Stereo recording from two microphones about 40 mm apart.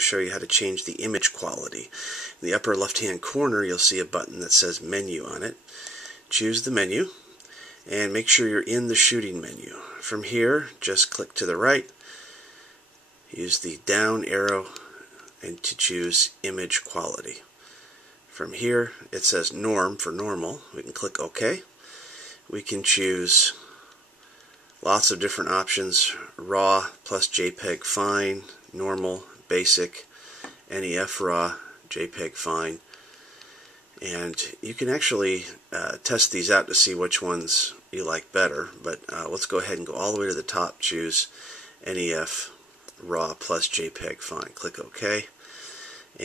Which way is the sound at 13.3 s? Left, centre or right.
Centre.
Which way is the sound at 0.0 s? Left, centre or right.
Centre.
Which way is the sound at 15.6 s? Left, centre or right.
Centre.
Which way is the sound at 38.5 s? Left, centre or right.
Centre.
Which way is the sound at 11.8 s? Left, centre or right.
Centre.